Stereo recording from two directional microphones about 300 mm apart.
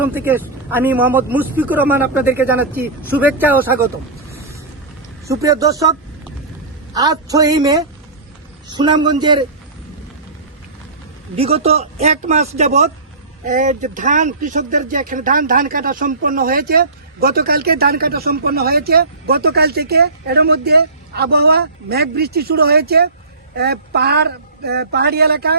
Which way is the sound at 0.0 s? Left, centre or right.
Centre.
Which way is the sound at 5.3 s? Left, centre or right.
Centre.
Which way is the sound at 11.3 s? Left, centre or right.
Centre.